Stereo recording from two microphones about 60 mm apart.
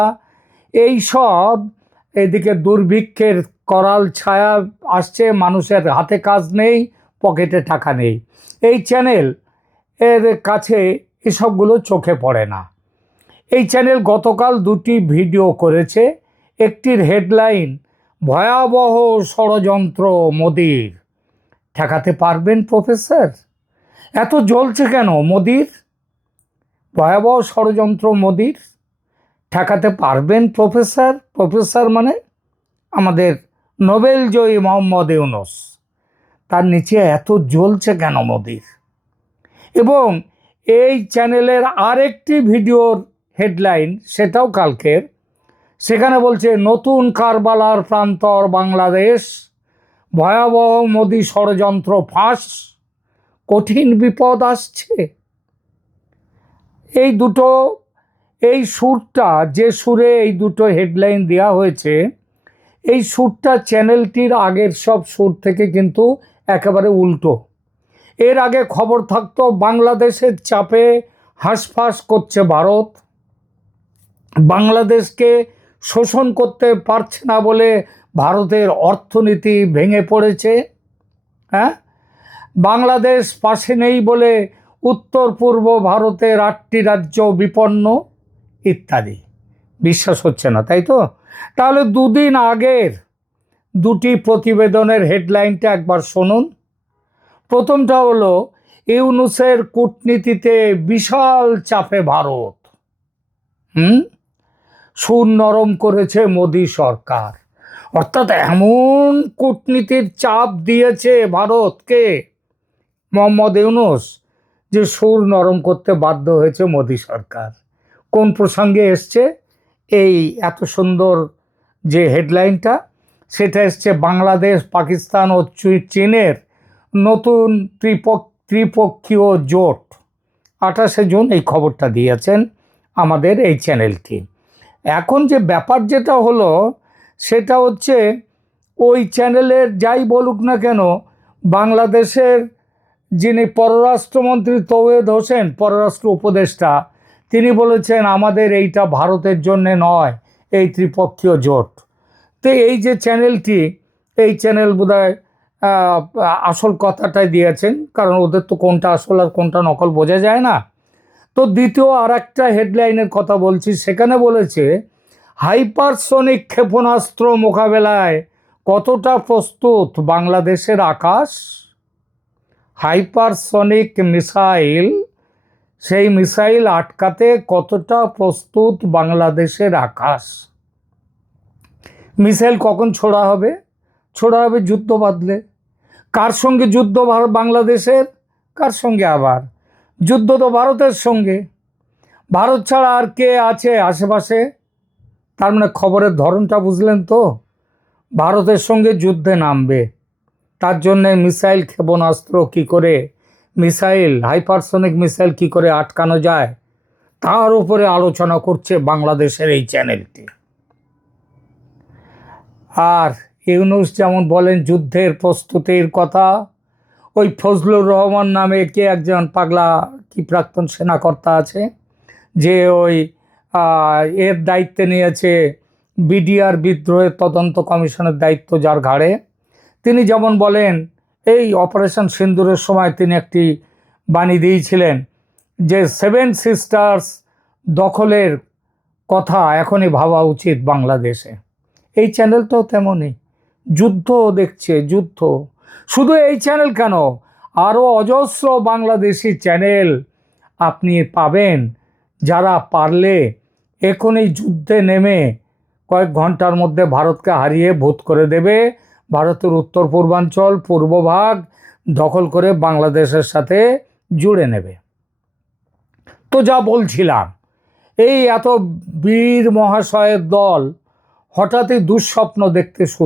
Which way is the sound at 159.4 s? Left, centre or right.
Right.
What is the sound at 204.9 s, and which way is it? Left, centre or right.
Speech, right.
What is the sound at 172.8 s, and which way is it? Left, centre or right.
Speech, right.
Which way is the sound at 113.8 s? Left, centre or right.
Right.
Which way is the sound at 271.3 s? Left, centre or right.
Right.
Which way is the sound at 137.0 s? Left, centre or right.
Right.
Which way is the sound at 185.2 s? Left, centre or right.
Right.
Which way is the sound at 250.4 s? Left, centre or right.
Right.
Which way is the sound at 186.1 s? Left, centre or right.
Right.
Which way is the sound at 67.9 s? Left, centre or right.
Right.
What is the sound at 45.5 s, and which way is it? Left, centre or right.
Speech, right.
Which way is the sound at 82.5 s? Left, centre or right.
Right.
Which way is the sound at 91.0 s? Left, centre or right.
Right.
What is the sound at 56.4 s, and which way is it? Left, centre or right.
Speech, right.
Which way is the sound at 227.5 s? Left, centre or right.
Right.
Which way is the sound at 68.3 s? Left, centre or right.
Right.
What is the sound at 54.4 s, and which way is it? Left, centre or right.
Speech, right.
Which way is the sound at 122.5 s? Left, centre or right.
Right.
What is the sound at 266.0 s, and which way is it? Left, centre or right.
Speech, right.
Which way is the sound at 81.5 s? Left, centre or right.
Right.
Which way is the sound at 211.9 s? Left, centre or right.
Right.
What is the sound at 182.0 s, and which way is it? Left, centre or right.
Speech, right.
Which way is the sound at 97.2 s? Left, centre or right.
Right.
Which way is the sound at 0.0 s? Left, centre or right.
Right.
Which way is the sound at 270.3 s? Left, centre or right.
Right.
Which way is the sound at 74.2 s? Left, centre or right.
Right.